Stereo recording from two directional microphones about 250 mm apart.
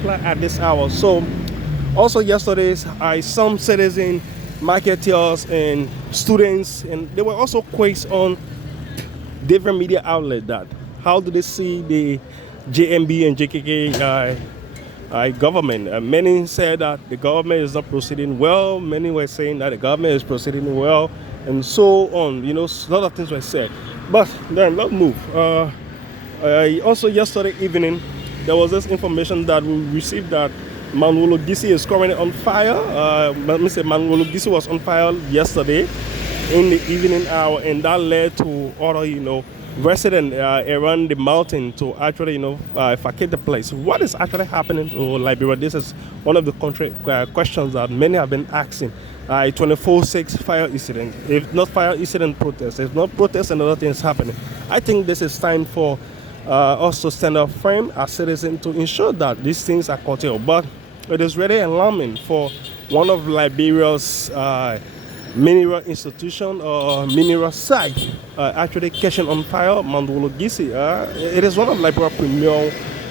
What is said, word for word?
at this hour. So also yesterday, I some citizens, marketers, and students, and there were also quiz on different media outlets that how do they see the J M B and J K K uh, uh, government. Uh, many said that the government is not proceeding well. Many were saying that the government is proceeding well, and so on. You know, a lot of things were said. But then let's move. Uh, uh, also yesterday evening, there was this information that we received that Mount Wologisi is currently on fire. Uh, Mister Mount Wologisi was on fire yesterday in the evening hour, and that led to other, you know, residents uh, around the mountain to actually, you know, uh, vacate the place. What is actually happening to Liberia? This is one of the country, uh, questions that many have been asking. Uh, twenty-four six fire incident. If not fire incident, protest. If not protest, another thing is happening. I think this is time for uh, us to stand up firm as citizens to ensure that these things are curtailed. But it is really alarming for one of Liberia's uh, mineral institution or mineral site uh, actually catching on fire, Mount Wologisi. Uh, it is one of Liberia's premier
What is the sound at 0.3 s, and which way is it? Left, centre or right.
Speech, right.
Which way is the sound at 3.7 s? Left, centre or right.
Right.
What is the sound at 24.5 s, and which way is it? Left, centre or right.
Speech, right.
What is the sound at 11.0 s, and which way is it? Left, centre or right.
Speech, right.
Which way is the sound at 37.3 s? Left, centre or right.
Right.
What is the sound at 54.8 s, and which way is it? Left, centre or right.
Speech, right.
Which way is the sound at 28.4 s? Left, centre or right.
Right.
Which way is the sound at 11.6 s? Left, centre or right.
Right.